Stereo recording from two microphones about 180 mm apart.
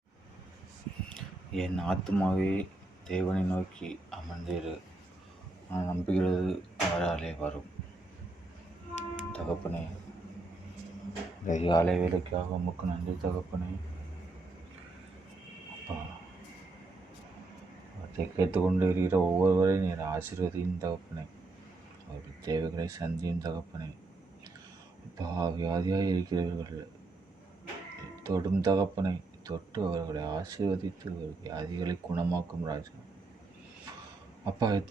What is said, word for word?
என் ஆத்துமாவே தேவனை நோக்கி அமர்ந்திரு, நான் நம்புகிறது அவராலே வரும். தகப்பனே, அதிகாலை வேலைக்காக உமக்கு நன்றி தகப்பனே. அப்பா, அதை கேட்டுக்கொண்டு இருக்கிற ஒவ்வொருவரையும் நீர் ஆசீர்வதியும் தகப்பனே. அவர்கள் தேவைகளை சந்தியும் தகப்பனே. அப்பா, வியாதியாக இருக்கிறவர்கள் தொடும் தகப்பனை, தொட்டு அவர்களை ஆசீர்வதித்து வியாதிகளை குணமாக்கும் ராஜா. அப்பா,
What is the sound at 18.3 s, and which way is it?
Speech, 15° right (ahead or behind).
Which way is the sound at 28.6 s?
20° right (ahead or behind).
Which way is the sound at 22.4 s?
20° right (ahead or behind).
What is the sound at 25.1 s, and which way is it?
Speech, 20° right (ahead or behind).